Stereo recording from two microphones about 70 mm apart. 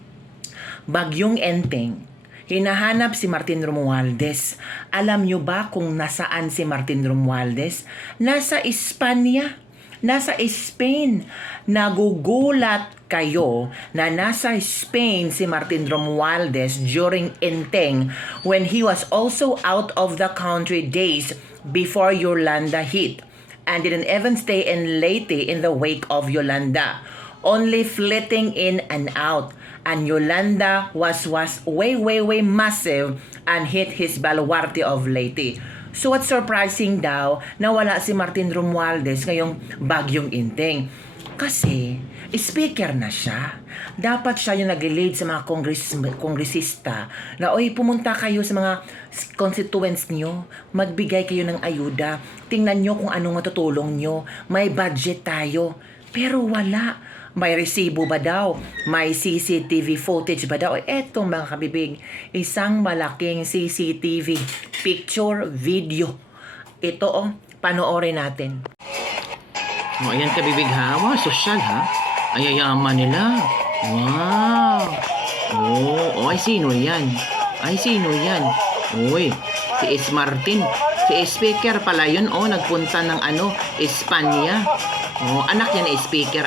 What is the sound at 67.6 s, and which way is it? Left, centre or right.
Speech, centre.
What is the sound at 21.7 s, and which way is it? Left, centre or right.
Speech, right.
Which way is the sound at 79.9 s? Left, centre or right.
Centre.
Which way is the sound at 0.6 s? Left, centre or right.
Right.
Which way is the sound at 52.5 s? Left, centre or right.
Right.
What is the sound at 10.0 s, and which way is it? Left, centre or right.
Speech, right.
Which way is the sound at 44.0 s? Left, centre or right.
Right.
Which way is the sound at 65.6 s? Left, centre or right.
Right.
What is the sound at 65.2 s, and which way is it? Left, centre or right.
Speech, centre.